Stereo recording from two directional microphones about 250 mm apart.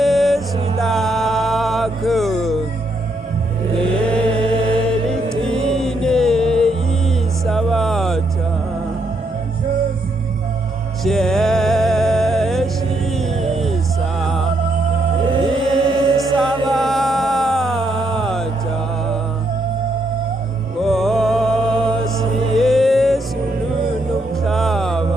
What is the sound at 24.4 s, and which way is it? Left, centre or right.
Music, centre.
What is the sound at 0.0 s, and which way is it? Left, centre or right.
Music, centre.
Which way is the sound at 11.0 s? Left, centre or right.
Centre.